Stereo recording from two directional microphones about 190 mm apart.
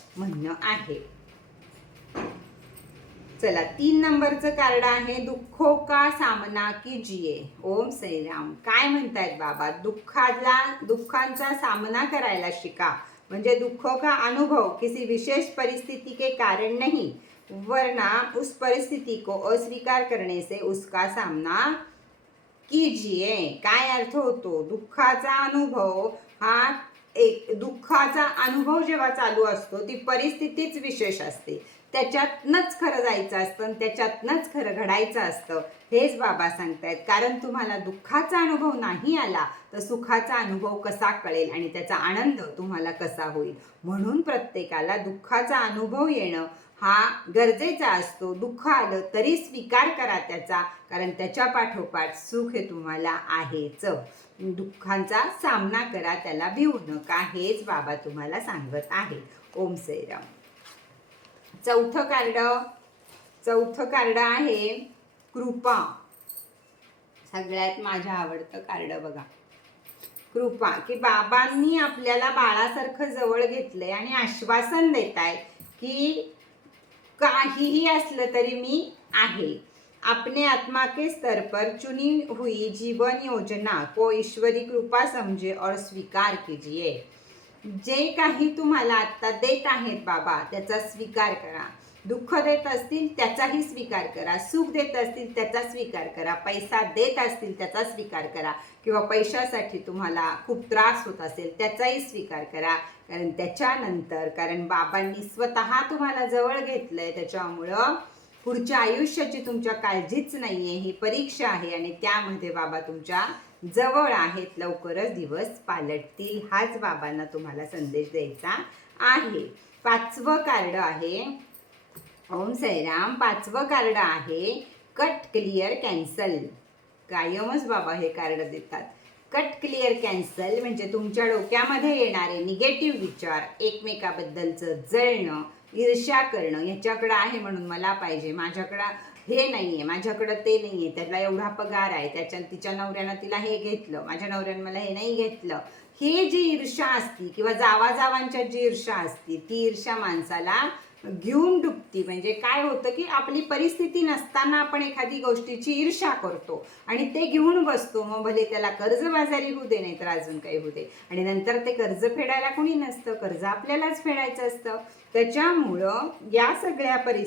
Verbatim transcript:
म्हणणं आहे. चला, तीन नंबरचं कार्ड आहे दुःखो का सामना कीजिए. ओम साईराम. काय म्हणतायत बाबा? दुःखाला दुःखांचा सामना करायला शिका. म्हणजे दुखों का अनुभव किसी विशेष परिस्थिति के कारण नहीं, वरना उस परिस्थिति को अस्वीकार करने से उसका सामना कीजिए. काय अर्थ होतो? दुःखाचा अनुभव हा एक दुःखाचा अनुभव जेव्हा चालू असतो ती परिस्थितीच विशेष असते, त्याच्यातनंच खरं जायचं असतं आणि त्याच्यातनंच खरं घडायचं असतं. हेच बाबा सांगतायत. कारण तुम्हाला दुःखाचा अनुभव नाही आला तर सुखाचा अनुभव कसा कळेल आणि त्याचा आनंद तुम्हाला कसा होईल. म्हणून प्रत्येकाला दुःखाचा अनुभव येणं हा गरजेचा असतो. दुःख आलं तरी स्वीकार करा त्याचा, कारण त्याच्या पाठोपाठ सुख हे तुम्हाला आहेच. दुःखांचा सामना करा, त्याला भिवू नका. हेच बाबा तुम्हाला सांगत आहे. ओम साईराम. चौथं कार्ड चौथं कार्ड आहे कृपा. सगळ्यात माझं आवडतं कार्ड बघा, कृपा. की बाबांनी आपल्याला बाळासारखं जवळ घेतलंय आणि आश्वासन देत आहे की काहीही असलं तरी मी आहे. अपने आत्मा के स्तर पर चुनी हुई जीवन योजना को ईश्वरी कृपा समझे और स्वीकार कीजिए. जे काही तुम्हाला आत्ता देत आहेत बाबा त्याचा स्वीकार करा. दुःख देत असतील त्याचाही स्वीकार करा, सुख देत असतील त्याचा स्वीकार करा, पैसा देत असतील त्याचा स्वीकार करा, किंवा पैशासाठी तुम्हाला खूप त्रास होत असेल त्याचाही स्वीकार करा. कारण त्याच्यानंतर कारण बाबांनी स्वतः तुम्हाला जवळ घेतलंय, त्याच्यामुळं पुढच्या आयुष्याची तुमच्या काळजीच नाही आहे. ही परीक्षा आहे आणि त्यामध्ये बाबा तुमच्या जवळ आहेत. लवकरच दिवस पालटतील. हाच बाबांना तुम्हाला संदेश द्यायचा आहे. पाचवं कार्ड आहे ओम साईराम. पाचवं कार्ड आहे कट क्लिअर कॅन्सल. कायमच बाबा हे कार्ड देतात. कट क्लिअर कॅन्सल म्हणजे तुमच्या डोक्यामध्ये येणारे निगेटिव्ह विचार, एकमेकाबद्दलचं जळणं, ईर्ष्या करणं, ह्याच्याकडं आहे म्हणून मला पाहिजे, माझ्याकडं हे नाही आहे, माझ्याकडं ते नाही आहे, त्याला एवढा पगार आहे, त्याच्या तिच्या नवऱ्यानं तिला हे घेतलं, माझ्या नवऱ्यानं मला हे नाही घेतलं, हे जी ईर्ष्या असती किंवा जावाजावांच्या जी ईर्ष्या असती ती ईर्ष्या माणसाला घेऊन डुबती. म्हणजे काय होतं की आपली परिस्थिती नसताना आपण एखादी गोष्टीची ईर्ष्या करतो आणि ते घेऊन बसतो. मग भले त्याला कर्जबाजारी होऊ दे नाही तर अजून काही होऊ दे, आणि नंतर ते कर्ज फेडायला कोणी नसतं, कर्ज आपल्यालाच फेडायचं असतं. त्याच्यामुळं या सगळ्या परिस्थिती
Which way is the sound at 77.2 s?
15° left (ahead or behind).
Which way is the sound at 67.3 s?
20° left (ahead or behind).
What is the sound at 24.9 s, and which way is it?
A woman's voice, 15° left (ahead or behind).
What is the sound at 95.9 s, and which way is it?
A woman's voice, 15° left (ahead or behind).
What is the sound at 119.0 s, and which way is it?
A woman's voice, 15° left (ahead or behind).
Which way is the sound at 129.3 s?
15° left (ahead or behind).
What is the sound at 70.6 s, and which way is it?
A woman's voice, 15° left (ahead or behind).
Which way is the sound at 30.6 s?
15° left (ahead or behind).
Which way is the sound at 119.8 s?
15° left (ahead or behind).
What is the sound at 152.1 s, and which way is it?
A woman's voice, 15° left (ahead or behind).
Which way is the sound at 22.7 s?
15° left (ahead or behind).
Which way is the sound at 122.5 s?
15° left (ahead or behind).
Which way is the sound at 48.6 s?
15° left (ahead or behind).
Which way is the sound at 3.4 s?
15° left (ahead or behind).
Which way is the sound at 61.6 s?
15° left (ahead or behind).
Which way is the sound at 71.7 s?
15° left (ahead or behind).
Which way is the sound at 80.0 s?
15° left (ahead or behind).